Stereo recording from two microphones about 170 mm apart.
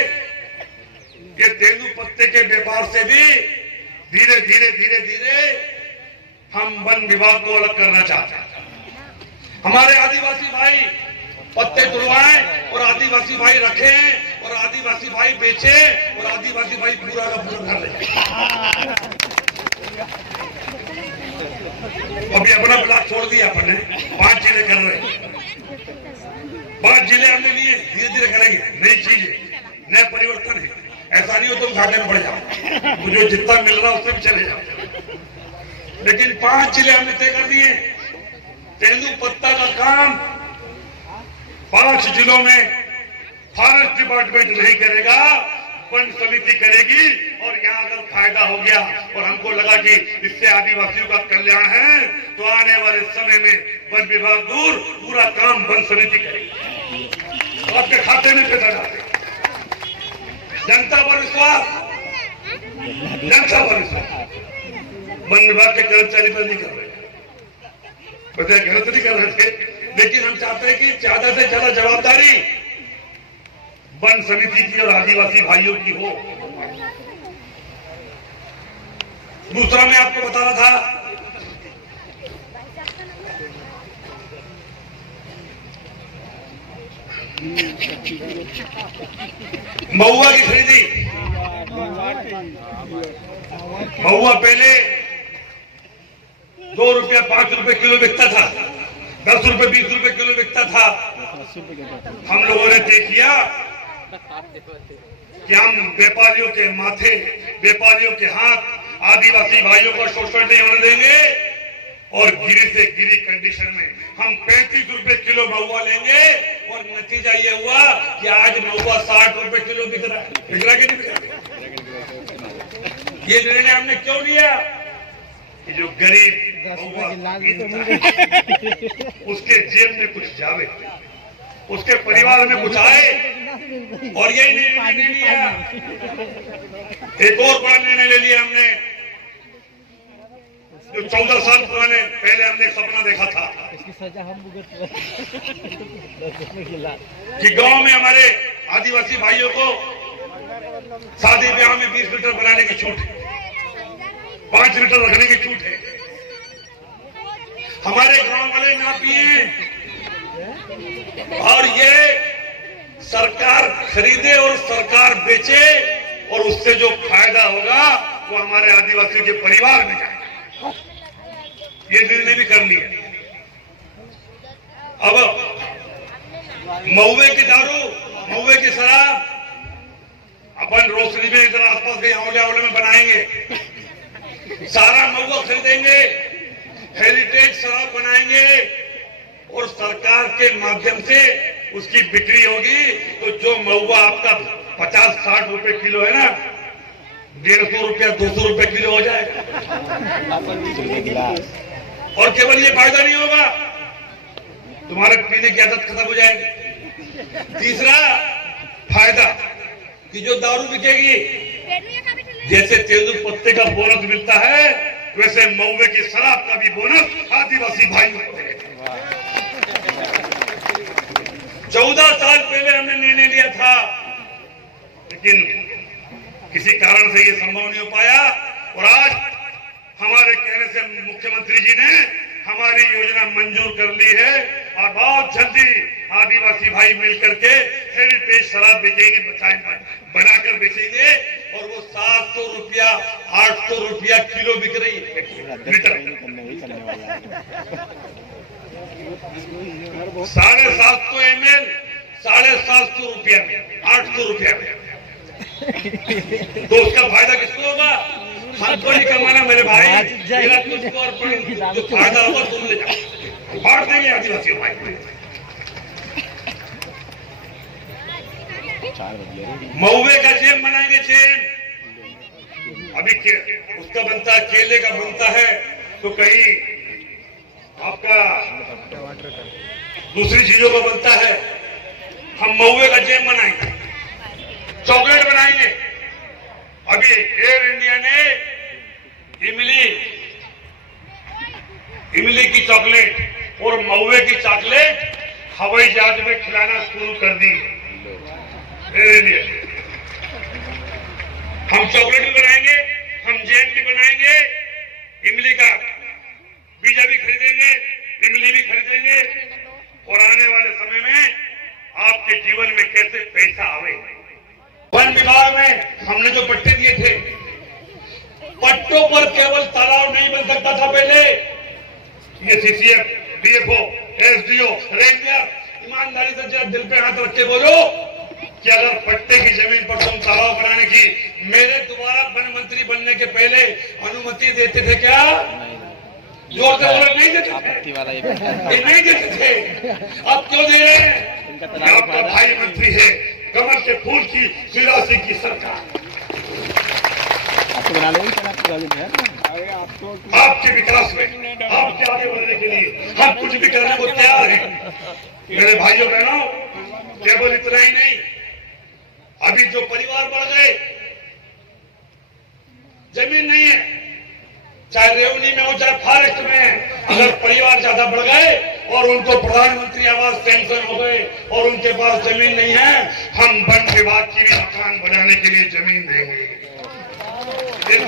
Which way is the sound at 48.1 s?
20° left (ahead or behind).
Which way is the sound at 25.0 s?
75° left (ahead or behind).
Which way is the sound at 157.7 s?
20° left (ahead or behind).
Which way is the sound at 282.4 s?
10° left (ahead or behind).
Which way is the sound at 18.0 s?
50° left (ahead or behind).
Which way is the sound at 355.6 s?
25° left (ahead or behind).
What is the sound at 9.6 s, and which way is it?
A man's voice, 25° left (ahead or behind).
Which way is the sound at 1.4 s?
25° left (ahead or behind).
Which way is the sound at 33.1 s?
25° left (ahead or behind).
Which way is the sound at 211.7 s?
90° left.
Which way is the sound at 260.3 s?
75° left (ahead or behind).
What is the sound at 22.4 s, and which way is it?
A man's voice, 25° left (ahead or behind).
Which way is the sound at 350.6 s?
25° left (ahead or behind).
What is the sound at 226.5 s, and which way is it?
A man's voice, 20° left (ahead or behind).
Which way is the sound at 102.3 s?
25° left (ahead or behind).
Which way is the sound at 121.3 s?
25° right (ahead or behind).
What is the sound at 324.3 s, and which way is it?
A man's voice, 25° left (ahead or behind).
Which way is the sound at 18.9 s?
65° left (ahead or behind).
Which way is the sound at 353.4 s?
25° left (ahead or behind).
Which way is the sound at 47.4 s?
20° left (ahead or behind).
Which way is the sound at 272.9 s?
20° left (ahead or behind).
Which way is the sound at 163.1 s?
20° left (ahead or behind).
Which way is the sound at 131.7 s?
20° left (ahead or behind).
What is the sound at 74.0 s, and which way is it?
A man's voice, 20° left (ahead or behind).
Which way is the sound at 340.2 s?
25° left (ahead or behind).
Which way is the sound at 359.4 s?
25° left (ahead or behind).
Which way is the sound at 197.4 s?
20° left (ahead or behind).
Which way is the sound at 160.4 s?
60° left (ahead or behind).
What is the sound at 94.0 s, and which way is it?
A man's voice, 20° left (ahead or behind).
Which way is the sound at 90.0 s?
20° left (ahead or behind).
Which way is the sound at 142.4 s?
20° left (ahead or behind).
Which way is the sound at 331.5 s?
25° left (ahead or behind).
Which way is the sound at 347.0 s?
45° right (ahead or behind).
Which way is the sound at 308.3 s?
40° left (ahead or behind).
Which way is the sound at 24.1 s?
25° left (ahead or behind).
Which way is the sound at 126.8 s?
70° left (ahead or behind).